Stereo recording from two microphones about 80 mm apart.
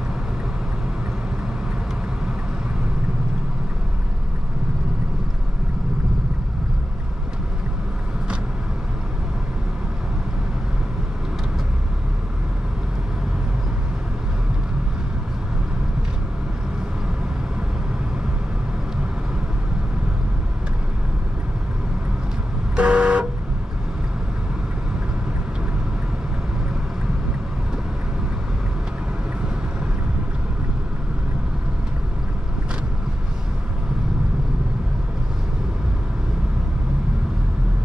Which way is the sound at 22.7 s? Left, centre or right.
Centre.